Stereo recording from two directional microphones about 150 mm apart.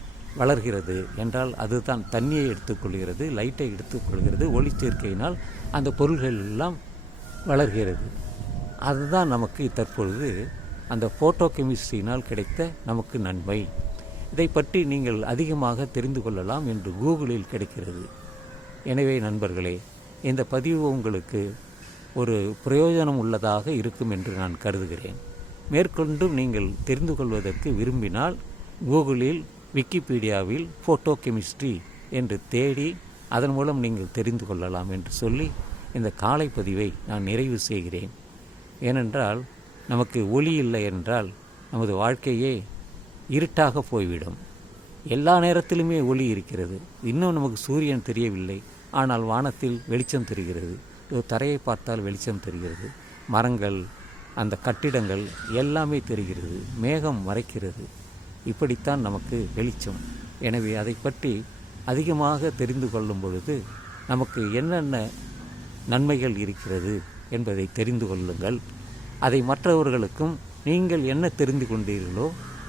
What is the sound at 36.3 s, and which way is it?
A man's voice, 15° right (ahead or behind).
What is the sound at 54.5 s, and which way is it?
Speech, 20° right (ahead or behind).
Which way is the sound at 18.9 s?
15° right (ahead or behind).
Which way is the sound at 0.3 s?
15° right (ahead or behind).